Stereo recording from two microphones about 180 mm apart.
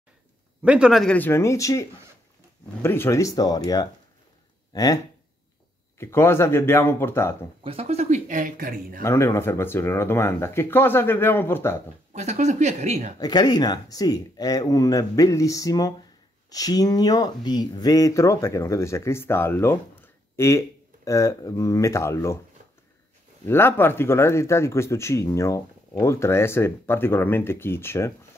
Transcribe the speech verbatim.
Bentornati carissimi amici, briciole di storia, eh? Che cosa vi abbiamo portato? Questa cosa qui è carina. Ma non è un'affermazione, è una domanda. Che cosa vi abbiamo portato? Questa cosa qui è carina. È carina, sì, è un bellissimo cigno di vetro, perché non credo sia cristallo, e eh, metallo. La particolarità di questo cigno, oltre a essere particolarmente kitsch,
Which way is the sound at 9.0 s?
15° left (ahead or behind).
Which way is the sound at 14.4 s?
20° left (ahead or behind).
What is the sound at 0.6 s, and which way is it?
Speech, 5° right (ahead or behind).